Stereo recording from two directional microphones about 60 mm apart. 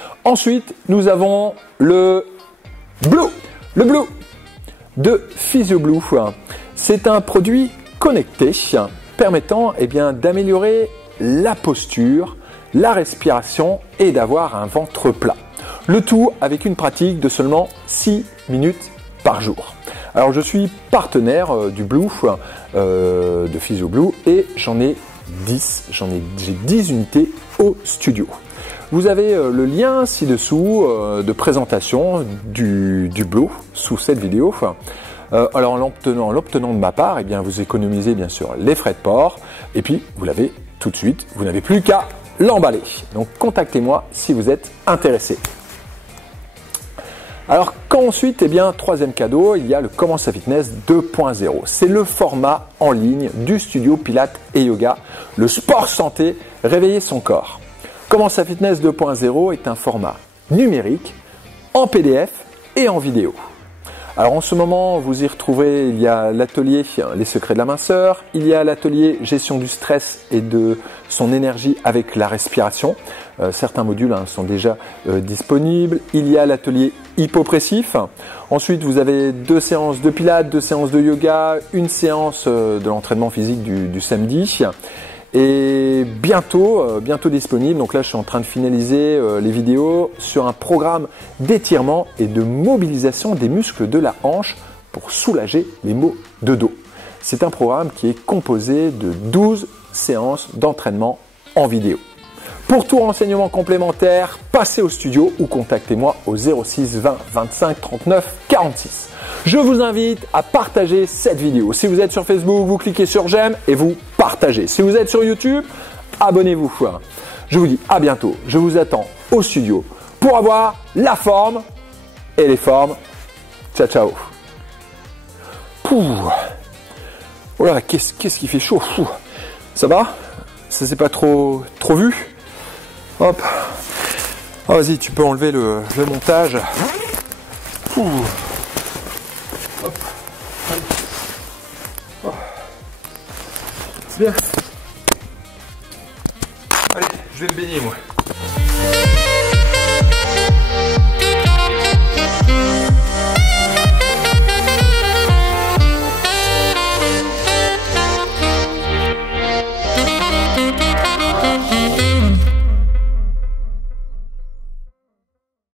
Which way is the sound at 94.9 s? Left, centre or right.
Right.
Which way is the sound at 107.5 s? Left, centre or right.
Right.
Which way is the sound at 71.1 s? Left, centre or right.
Right.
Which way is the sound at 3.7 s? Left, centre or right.
Right.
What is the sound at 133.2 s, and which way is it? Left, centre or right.
Music, right.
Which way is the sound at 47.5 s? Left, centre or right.
Right.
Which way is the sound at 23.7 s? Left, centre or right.
Right.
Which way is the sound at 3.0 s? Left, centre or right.
Centre.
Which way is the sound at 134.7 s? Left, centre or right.
Right.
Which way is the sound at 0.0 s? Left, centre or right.
Right.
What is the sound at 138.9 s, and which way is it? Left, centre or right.
Walk, left.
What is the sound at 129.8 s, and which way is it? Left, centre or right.
Speech, right.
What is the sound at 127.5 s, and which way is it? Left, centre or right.
Speech, right.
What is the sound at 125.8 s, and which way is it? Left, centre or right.
Speech, right.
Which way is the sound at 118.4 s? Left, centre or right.
Right.